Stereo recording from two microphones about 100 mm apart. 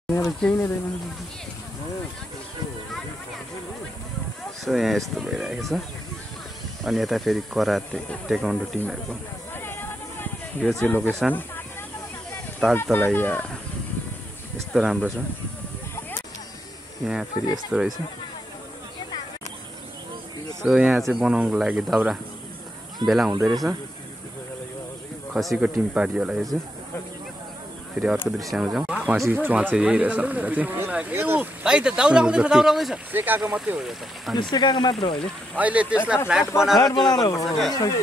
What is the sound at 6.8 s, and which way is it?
Speech, centre (ahead or behind).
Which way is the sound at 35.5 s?
15° right (ahead or behind).